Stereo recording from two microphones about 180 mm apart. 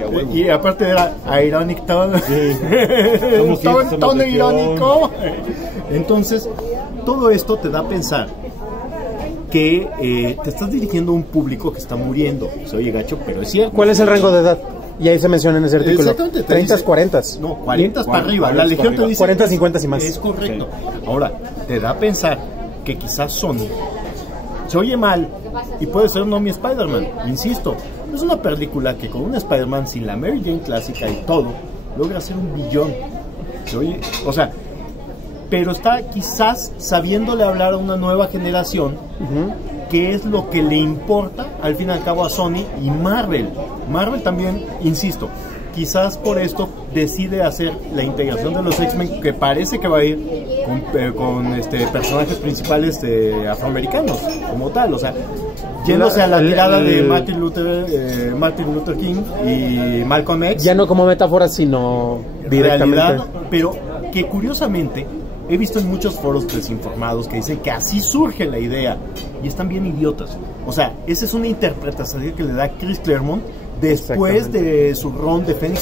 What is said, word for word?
Y aparte era ironic todo. Sí. Todo tono irónico. Entonces, todo esto te da a pensar que eh, te estás dirigiendo a un público que está muriendo. Se oye gacho, pero es cierto. ¿Cuál es el rango de edad? Y ahí se menciona en ese artículo. treinta, cuarenta. No, cuarenta para arriba. La Legión te dice cuarenta, cincuenta y más. Es correcto. Sí. Ahora, te da a pensar que quizás son... Se oye mal y puede ser no mi Spider-Man. Insisto, es una película que con un Spider-Man sin la Mary Jane clásica y todo, logra hacer un billón. Se oye... O sea... Pero está quizás sabiéndole hablar a una nueva generación, uh-huh. que es lo que le importa al fin y al cabo a Sony y Marvel. Marvel también, insisto, quizás por esto decide hacer la integración de los X-Men, que parece que va a ir con, eh, con este, personajes principales eh, afroamericanos, como tal, o sea, yéndose a la tirada el, el, de Martin Luther, eh, Martin Luther King y Malcolm X. Ya no como metáfora, sino directamente. Realidad, pero que curiosamente... He visto en muchos foros desinformados que dicen que así surge la idea y están bien idiotas. O sea, esa es una interpretación que le da Chris Claremont después de su run de Phoenix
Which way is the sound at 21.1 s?
10° left (ahead or behind).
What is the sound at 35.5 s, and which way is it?
Speech, 10° left (ahead or behind).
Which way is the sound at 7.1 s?
15° left (ahead or behind).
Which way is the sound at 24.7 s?
10° left (ahead or behind).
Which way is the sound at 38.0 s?
20° left (ahead or behind).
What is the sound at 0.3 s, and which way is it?
Speech, 10° left (ahead or behind).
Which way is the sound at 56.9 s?
15° left (ahead or behind).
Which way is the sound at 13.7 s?
10° left (ahead or behind).